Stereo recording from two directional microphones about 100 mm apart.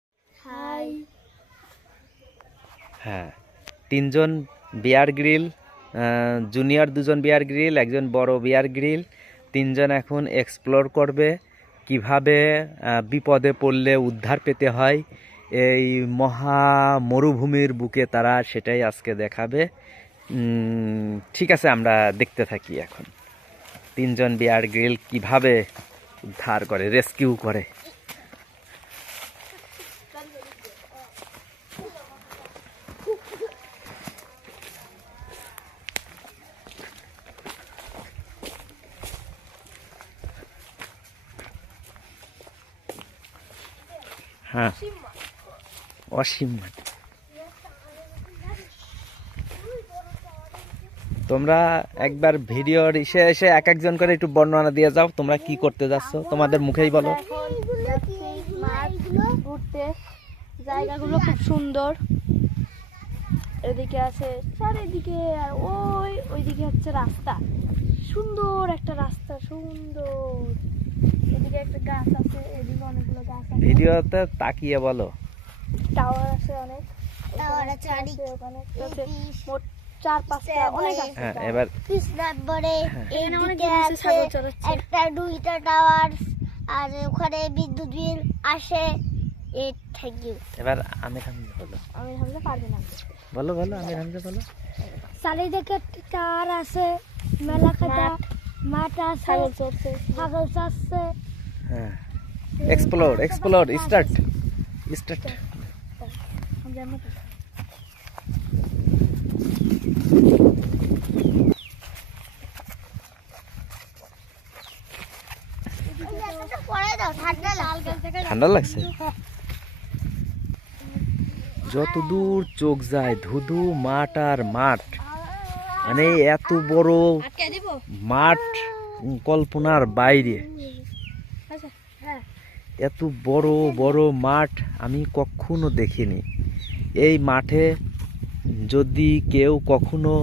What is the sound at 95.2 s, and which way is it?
Speech, 25° left (ahead or behind).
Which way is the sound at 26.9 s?
20° left (ahead or behind).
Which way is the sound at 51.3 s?
45° left (ahead or behind).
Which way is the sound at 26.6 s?
5° left (ahead or behind).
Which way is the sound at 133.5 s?
70° left (ahead or behind).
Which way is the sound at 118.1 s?
40° left (ahead or behind).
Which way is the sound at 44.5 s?
65° left (ahead or behind).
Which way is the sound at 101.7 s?
25° left (ahead or behind).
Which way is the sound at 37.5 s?
10° right (ahead or behind).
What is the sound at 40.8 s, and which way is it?
Walk, 15° right (ahead or behind).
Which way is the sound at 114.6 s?
5° right (ahead or behind).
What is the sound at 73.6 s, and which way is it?
Speech, 25° left (ahead or behind).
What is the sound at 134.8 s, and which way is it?
Speech, 45° left (ahead or behind).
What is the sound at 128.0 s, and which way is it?
Speech, 60° left (ahead or behind).